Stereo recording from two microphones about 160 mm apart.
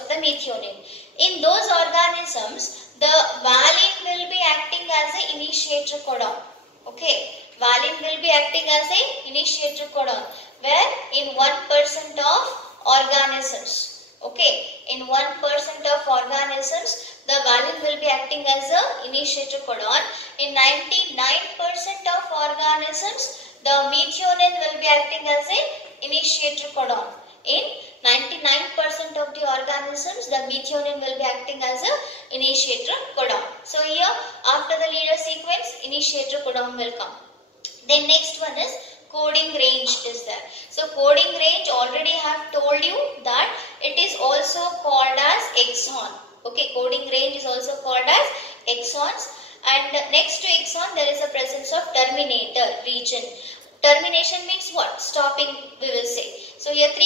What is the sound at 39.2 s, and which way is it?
A woman's voice, 40° left (ahead or behind).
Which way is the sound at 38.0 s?
40° left (ahead or behind).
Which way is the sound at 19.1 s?
40° left (ahead or behind).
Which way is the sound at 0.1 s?
40° left (ahead or behind).